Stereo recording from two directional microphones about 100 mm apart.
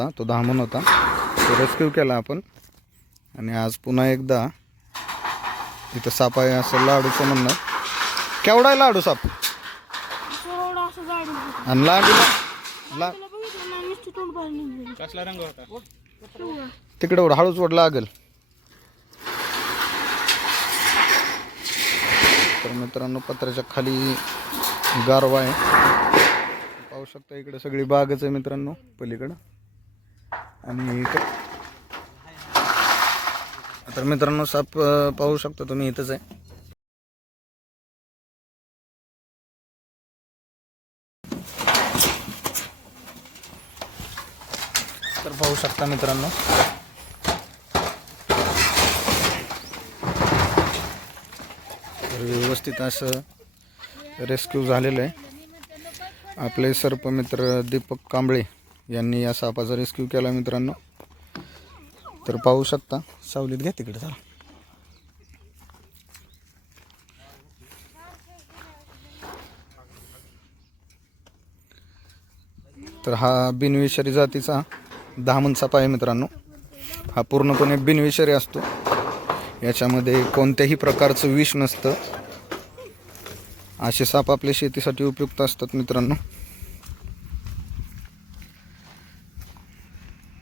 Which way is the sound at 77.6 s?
25° left (ahead or behind).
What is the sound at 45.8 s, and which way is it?
Speech, 5° right (ahead or behind).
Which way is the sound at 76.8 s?
5° left (ahead or behind).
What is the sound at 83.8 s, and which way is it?
Speech, 15° left (ahead or behind).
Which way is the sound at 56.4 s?
15° left (ahead or behind).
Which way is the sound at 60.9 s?
35° left (ahead or behind).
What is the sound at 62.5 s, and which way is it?
Speech, 40° left (ahead or behind).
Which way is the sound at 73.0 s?
20° left (ahead or behind).